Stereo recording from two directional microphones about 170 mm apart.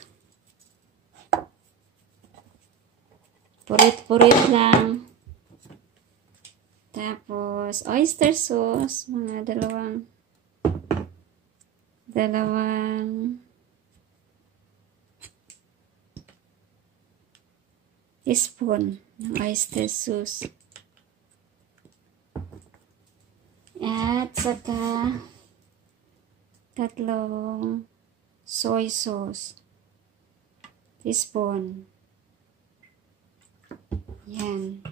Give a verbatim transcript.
Purit-purit lang. Tapos, oyster sauce. Mga dalawang dalawang teaspoon ng oyster sauce. At saka tatlong soy sauce. Teaspoon. Yan.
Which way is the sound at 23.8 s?
25° right (ahead or behind).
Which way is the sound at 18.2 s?
55° right (ahead or behind).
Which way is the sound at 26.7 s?
50° right (ahead or behind).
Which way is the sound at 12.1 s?
55° right (ahead or behind).